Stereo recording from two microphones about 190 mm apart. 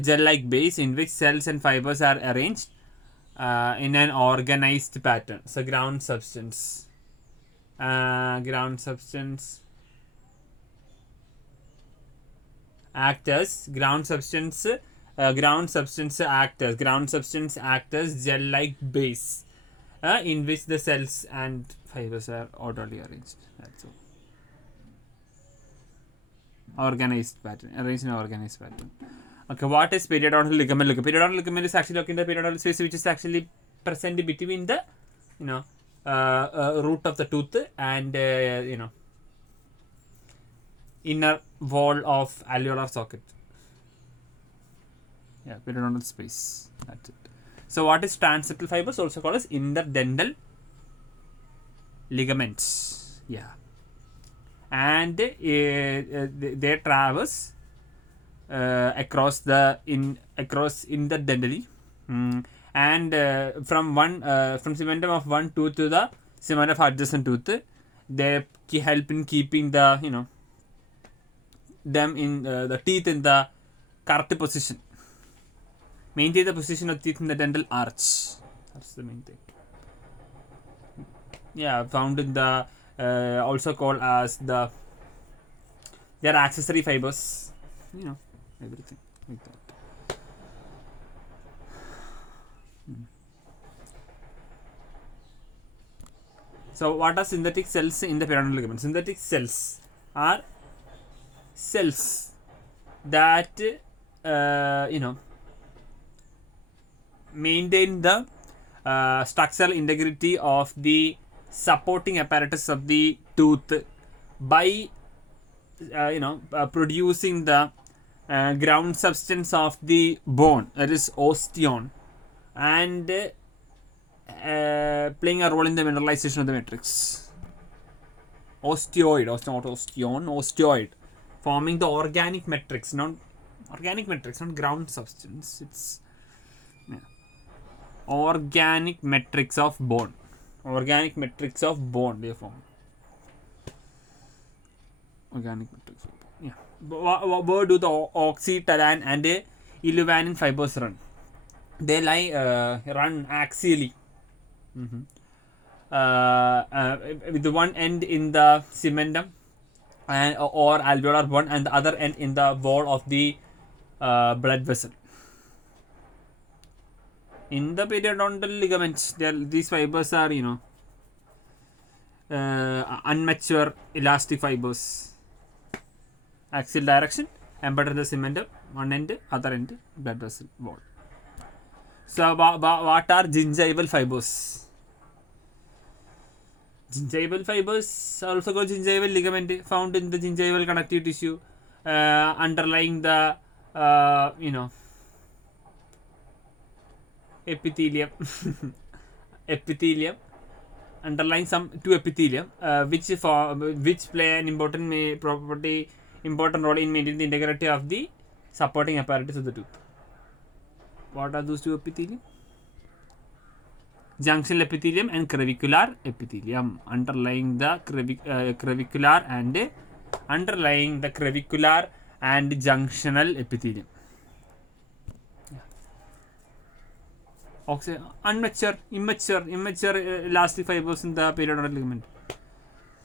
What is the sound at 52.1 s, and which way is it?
Speech, 10° left (ahead or behind).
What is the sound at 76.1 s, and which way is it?
Speech, 10° left (ahead or behind).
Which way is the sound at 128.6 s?
15° left (ahead or behind).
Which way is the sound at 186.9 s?
10° left (ahead or behind).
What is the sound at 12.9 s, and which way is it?
Speech, 15° left (ahead or behind).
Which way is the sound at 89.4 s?
15° left (ahead or behind).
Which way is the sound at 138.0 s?
15° left (ahead or behind).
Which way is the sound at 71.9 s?
15° left (ahead or behind).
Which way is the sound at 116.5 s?
15° left (ahead or behind).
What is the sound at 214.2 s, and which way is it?
Speech, 10° left (ahead or behind).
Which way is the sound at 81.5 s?
15° left (ahead or behind).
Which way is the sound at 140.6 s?
15° left (ahead or behind).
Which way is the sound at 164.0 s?
10° left (ahead or behind).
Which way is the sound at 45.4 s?
15° left (ahead or behind).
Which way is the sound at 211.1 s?
15° left (ahead or behind).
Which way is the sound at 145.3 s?
20° left (ahead or behind).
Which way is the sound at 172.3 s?
15° left (ahead or behind).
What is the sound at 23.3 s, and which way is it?
Whispering, 15° left (ahead or behind).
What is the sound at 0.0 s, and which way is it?
Speech, 20° left (ahead or behind).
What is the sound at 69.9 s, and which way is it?
Speech, 20° left (ahead or behind).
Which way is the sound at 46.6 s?
15° left (ahead or behind).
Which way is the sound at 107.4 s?
10° left (ahead or behind).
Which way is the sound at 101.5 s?
15° left (ahead or behind).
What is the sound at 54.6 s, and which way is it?
Speech, 15° left (ahead or behind).